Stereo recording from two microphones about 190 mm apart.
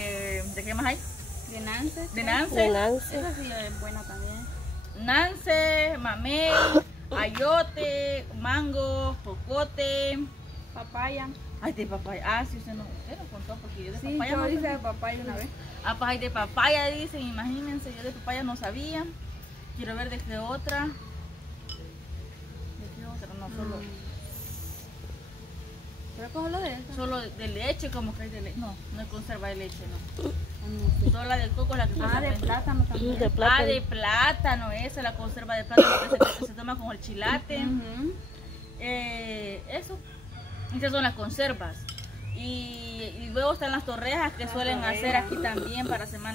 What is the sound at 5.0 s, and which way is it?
Speech, 5° left (ahead or behind).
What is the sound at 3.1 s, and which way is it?
A woman's voice, 15° right (ahead or behind).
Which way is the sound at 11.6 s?
Centre (ahead or behind).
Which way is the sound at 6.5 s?
15° right (ahead or behind).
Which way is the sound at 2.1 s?
5° left (ahead or behind).